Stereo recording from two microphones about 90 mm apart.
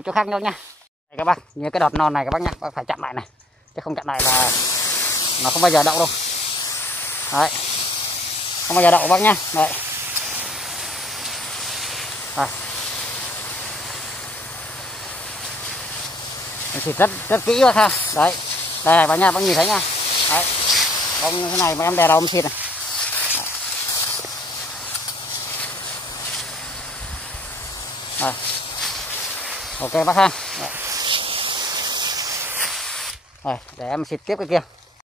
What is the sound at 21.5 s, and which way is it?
Speech, 30° left (ahead or behind).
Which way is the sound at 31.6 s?
50° right (ahead or behind).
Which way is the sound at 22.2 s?
40° left (ahead or behind).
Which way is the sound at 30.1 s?
5° left (ahead or behind).